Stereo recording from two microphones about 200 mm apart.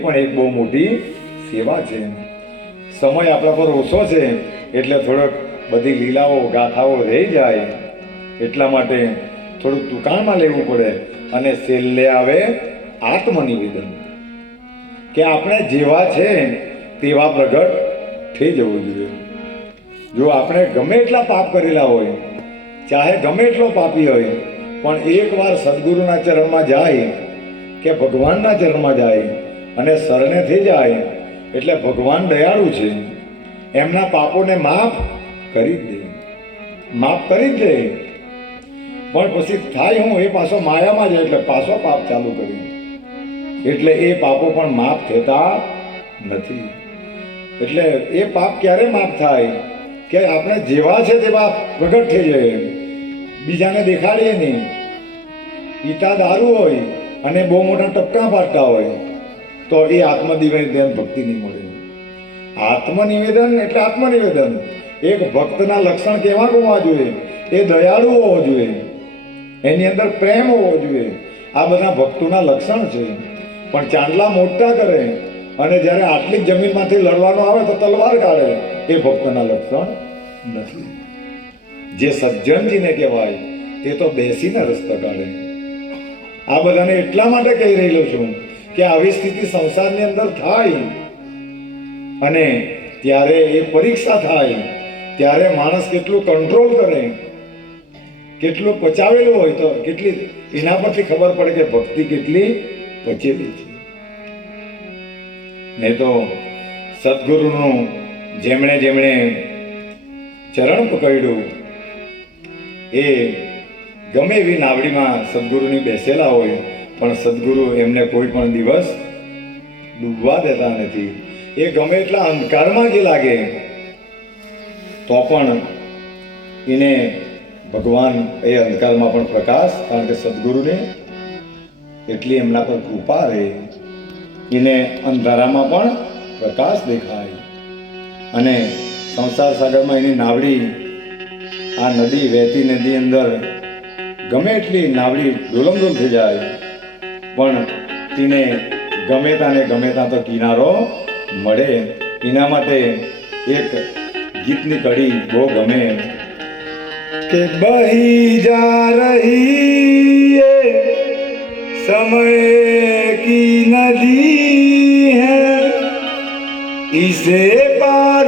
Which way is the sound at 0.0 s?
40° left (ahead or behind).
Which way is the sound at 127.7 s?
40° left (ahead or behind).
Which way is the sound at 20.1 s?
30° left (ahead or behind).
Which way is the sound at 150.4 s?
30° left (ahead or behind).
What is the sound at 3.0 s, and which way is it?
A man's voice, 40° left (ahead or behind).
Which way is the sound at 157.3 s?
40° left (ahead or behind).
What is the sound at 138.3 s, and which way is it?
A man's voice, 25° left (ahead or behind).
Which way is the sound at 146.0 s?
25° left (ahead or behind).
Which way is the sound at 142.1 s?
40° left (ahead or behind).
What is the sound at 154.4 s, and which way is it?
Speech, 30° left (ahead or behind).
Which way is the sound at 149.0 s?
30° left (ahead or behind).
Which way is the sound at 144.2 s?
25° left (ahead or behind).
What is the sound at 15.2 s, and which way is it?
A man's voice, 35° left (ahead or behind).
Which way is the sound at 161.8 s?
45° left (ahead or behind).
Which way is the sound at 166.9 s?
45° left (ahead or behind).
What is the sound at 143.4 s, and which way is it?
Music, 10° right (ahead or behind).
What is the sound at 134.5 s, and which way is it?
Speech, 35° left (ahead or behind).